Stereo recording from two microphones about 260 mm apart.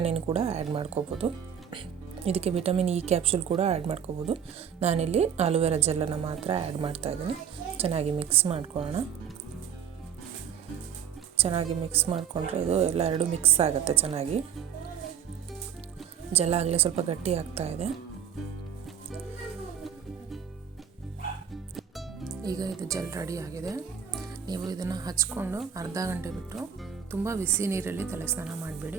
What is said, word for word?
ಎಣ್ಣೆನೂ ಕೂಡ ಆ್ಯಡ್ ಮಾಡ್ಕೋಬೋದು. ಇದಕ್ಕೆ ವಿಟಮಿನ್ ಇ ಕ್ಯಾಪ್ಸೂಲ್ ಕೂಡ ಆ್ಯಡ್ ಮಾಡ್ಕೋಬೋದು. ನಾನಿಲ್ಲಿ ಆಲೋವೆರಾ ಜೆಲ್ಲನ್ನು ಮಾತ್ರ ಆ್ಯಡ್ ಮಾಡ್ತಾಯಿದ್ದೀನಿ. ಚೆನ್ನಾಗಿ ಮಿಕ್ಸ್ ಮಾಡ್ಕೊಳ್ಳೋಣ. ಚೆನ್ನಾಗಿ ಮಿಕ್ಸ್ ಮಾಡಿಕೊಂಡ್ರೆ ಇದು ಎಲ್ಲ ಎರಡು ಮಿಕ್ಸ್ ಆಗುತ್ತೆ ಚೆನ್ನಾಗಿ. ಜೆಲ್ ಆಗಲೇ ಸ್ವಲ್ಪ ಗಟ್ಟಿ ಆಗ್ತಾ ಇದೆ. ಈಗ ಇದು ಜೆಲ್ ರೆಡಿ ಆಗಿದೆ. ನೀವು ಇದನ್ನು ಹಚ್ಕೊಂಡು ಅರ್ಧ ಗಂಟೆ ಬಿಟ್ಟು ತುಂಬ ಬಿಸಿ ನೀರಲ್ಲಿ ತಲೆ ಸ್ನಾನ ಮಾಡಬೇಡಿ.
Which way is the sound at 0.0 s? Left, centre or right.
Right.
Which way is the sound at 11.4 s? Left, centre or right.
Right.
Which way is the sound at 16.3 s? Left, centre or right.
Right.